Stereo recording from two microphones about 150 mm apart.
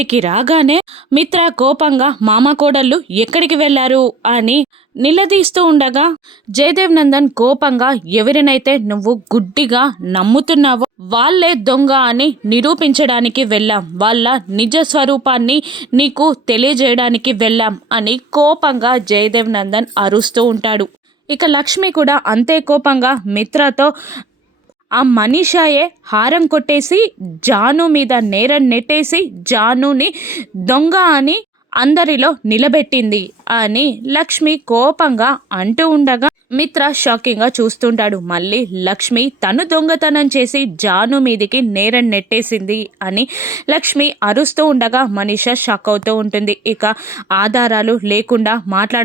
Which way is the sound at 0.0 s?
45° right (ahead or behind).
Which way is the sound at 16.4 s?
30° right (ahead or behind).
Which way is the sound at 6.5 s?
25° right (ahead or behind).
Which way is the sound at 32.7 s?
20° right (ahead or behind).